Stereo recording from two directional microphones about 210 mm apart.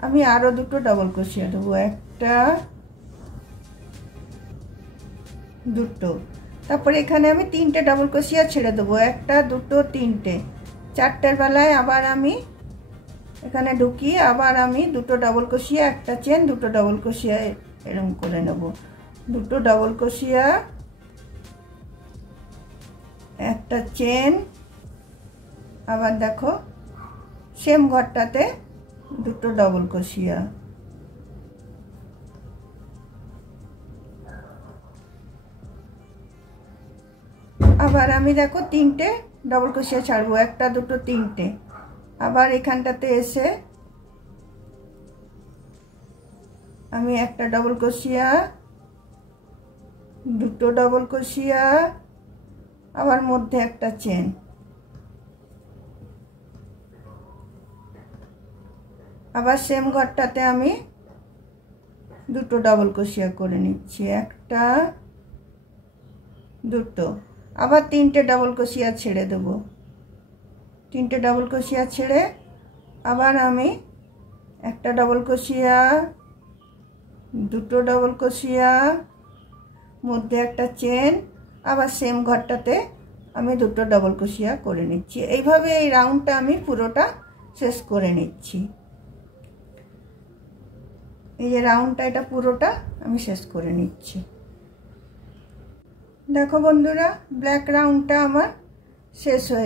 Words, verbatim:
আমি আরো দুটো ডাবল ক্রোশিয়া দেব একটা দুটো তারপরে এখানে আমি তিনটে ডাবল ক্রোশিয়া ছেড়ে দেব একটা দুটো তিনটে চারটের বেলায় আবার আমি এখানে ঢুকি আবার আমি দুটো ডাবল ক্রোশিয়া একটা চেন দুটো ডাবল ক্রোশিয়া এরকম করে নেব দুটো ডাবল ক্রোশিয়া একটা চেন আবার দেখো সেম ঘরটাতে দুটো ডাবল ক্রোশিয়া আবার আমি দেখো তিনটে ডাবল ক্রোশিয়া ছাড়বো একটা দুটো তিনটে আবার এখানটাতে এসে আমি একটা ডাবল ক্রোশিয়া দুটো ডাবল ক্রোশিয়া আবার মধ্যে একটা চেন আবার সেম ঘরটাতে আমি দুটো ডাবল ক্রোশিয়া করে নিচ্ছি একটা দুটো আবার তিনটে ডাবল ক্রোশিয়া ছেড়ে দেব তিনটে ডাবল ক্রোশিয়া ছেড়ে আবার আমি একটা ডাবল ক্রোশিয়া দুটো ডাবল ক্রোশিয়া মধ্যে একটা চেন আবার সেম ঘরটাতে আমি দুটো ডাবল ক্রোশিয়া করে নিচ্ছি এইভাবে এই রাউন্ডটা আমি পুরোটা শেষ করে নিচ্ছি এই যে রাউন্ডটা এটা পুরোটা আমি শেষ করে নিচ্ছি দেখো বন্ধুরা ব্ল্যাক রাউন্ডটা আমার শেষ হয়ে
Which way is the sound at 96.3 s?
25° right (ahead or behind).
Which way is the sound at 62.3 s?
25° right (ahead or behind).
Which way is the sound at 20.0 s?
25° right (ahead or behind).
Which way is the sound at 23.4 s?
25° right (ahead or behind).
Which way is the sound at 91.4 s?
25° right (ahead or behind).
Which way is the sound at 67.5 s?
25° right (ahead or behind).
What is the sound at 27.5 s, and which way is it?
A woman's voice, 25° right (ahead or behind).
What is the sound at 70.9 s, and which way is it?
Speech, 25° right (ahead or behind).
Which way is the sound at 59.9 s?
25° right (ahead or behind).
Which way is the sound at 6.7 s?
30° right (ahead or behind).